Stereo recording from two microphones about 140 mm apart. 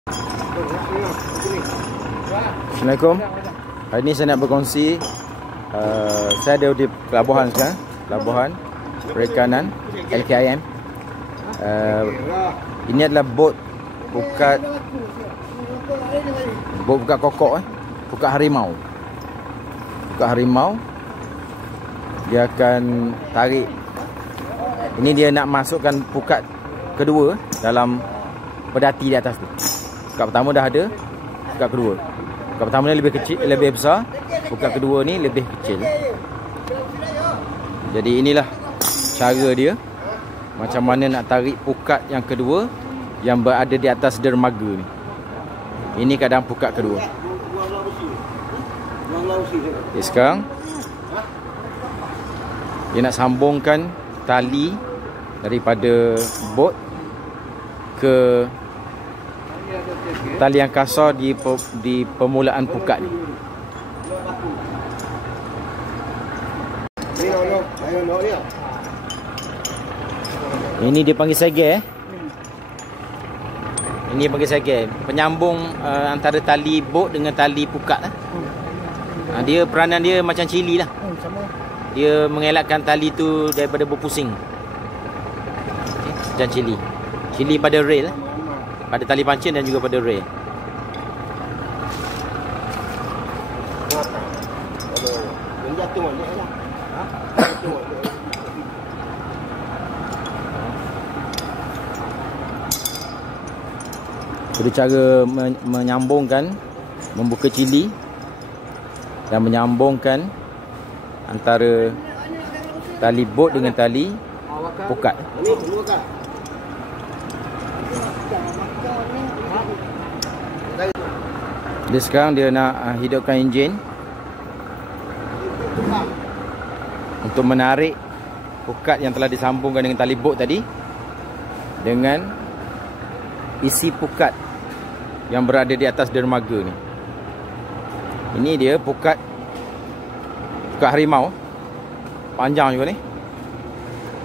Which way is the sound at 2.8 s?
20° left (ahead or behind).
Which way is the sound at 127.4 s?
10° right (ahead or behind).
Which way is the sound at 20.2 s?
20° left (ahead or behind).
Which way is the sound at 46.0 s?
Centre (ahead or behind).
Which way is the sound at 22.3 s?
20° left (ahead or behind).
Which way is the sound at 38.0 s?
5° left (ahead or behind).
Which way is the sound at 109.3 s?
25° left (ahead or behind).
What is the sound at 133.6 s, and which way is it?
A man's voice, 15° right (ahead or behind).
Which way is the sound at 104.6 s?
25° left (ahead or behind).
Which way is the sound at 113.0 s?
15° left (ahead or behind).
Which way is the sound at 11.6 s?
20° left (ahead or behind).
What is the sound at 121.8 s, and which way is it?
Speech, 10° right (ahead or behind).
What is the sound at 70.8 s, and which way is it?
Speech, 35° left (ahead or behind).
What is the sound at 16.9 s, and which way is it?
Speech, 30° left (ahead or behind).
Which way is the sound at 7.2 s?
20° left (ahead or behind).